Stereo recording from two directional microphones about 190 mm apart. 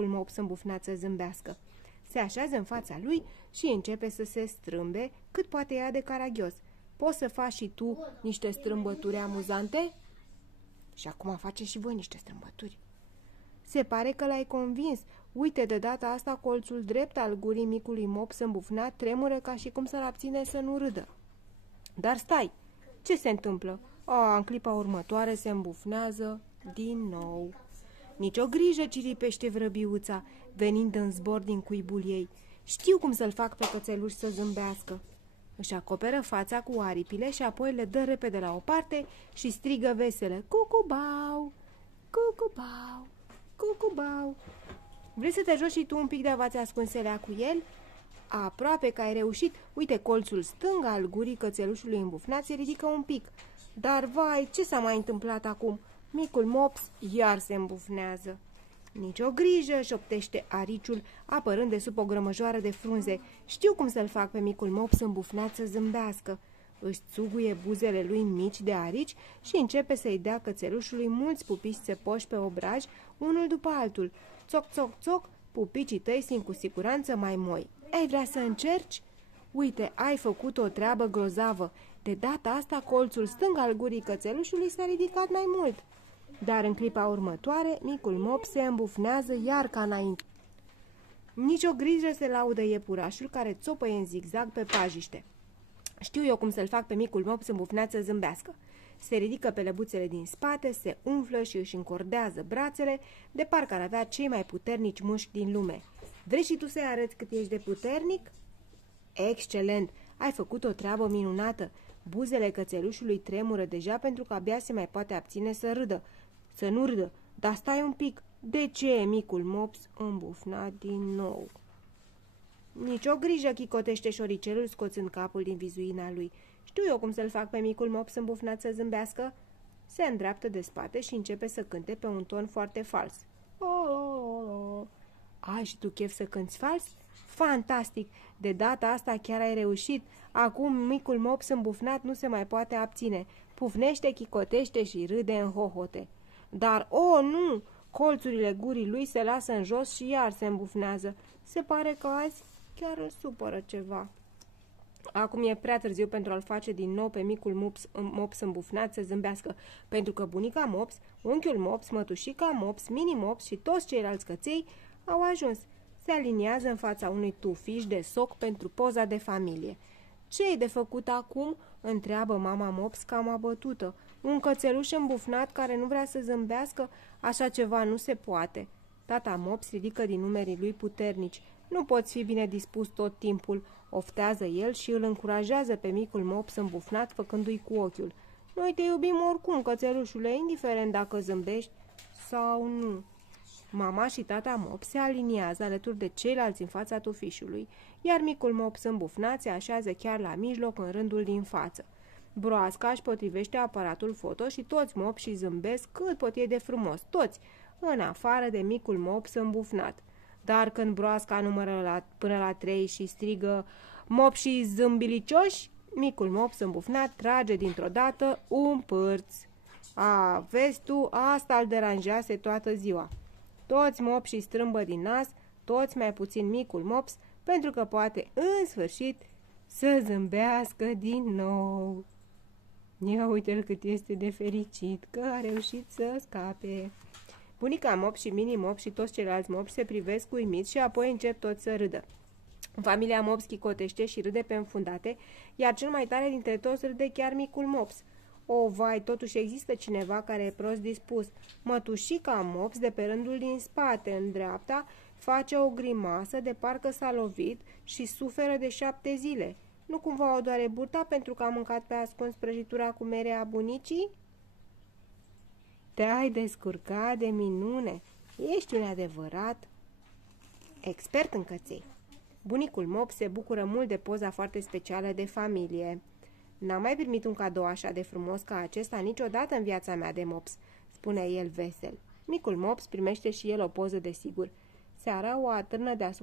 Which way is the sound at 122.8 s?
40° right (ahead or behind).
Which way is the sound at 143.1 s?
35° right (ahead or behind).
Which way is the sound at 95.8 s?
45° right (ahead or behind).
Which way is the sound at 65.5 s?
40° right (ahead or behind).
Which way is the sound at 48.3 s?
30° right (ahead or behind).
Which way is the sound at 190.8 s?
35° right (ahead or behind).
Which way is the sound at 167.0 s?
40° right (ahead or behind).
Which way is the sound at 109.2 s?
45° right (ahead or behind).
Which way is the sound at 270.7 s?
35° right (ahead or behind).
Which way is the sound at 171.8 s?
40° right (ahead or behind).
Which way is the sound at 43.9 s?
40° right (ahead or behind).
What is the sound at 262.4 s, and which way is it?
Speech, 45° right (ahead or behind).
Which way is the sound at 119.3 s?
35° right (ahead or behind).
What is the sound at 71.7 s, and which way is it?
Speech, 40° right (ahead or behind).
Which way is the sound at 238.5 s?
45° right (ahead or behind).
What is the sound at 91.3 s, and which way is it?
Speech, 45° right (ahead or behind).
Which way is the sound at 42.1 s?
25° right (ahead or behind).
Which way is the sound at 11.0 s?
35° right (ahead or behind).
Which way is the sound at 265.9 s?
30° right (ahead or behind).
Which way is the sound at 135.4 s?
30° right (ahead or behind).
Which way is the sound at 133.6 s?
40° right (ahead or behind).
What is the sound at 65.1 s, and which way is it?
A woman's voice, 25° right (ahead or behind).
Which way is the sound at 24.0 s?
35° right (ahead or behind).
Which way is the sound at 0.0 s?
40° right (ahead or behind).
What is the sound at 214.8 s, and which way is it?
Speech, 45° right (ahead or behind).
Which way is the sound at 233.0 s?
35° right (ahead or behind).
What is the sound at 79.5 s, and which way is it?
Speech, 30° right (ahead or behind).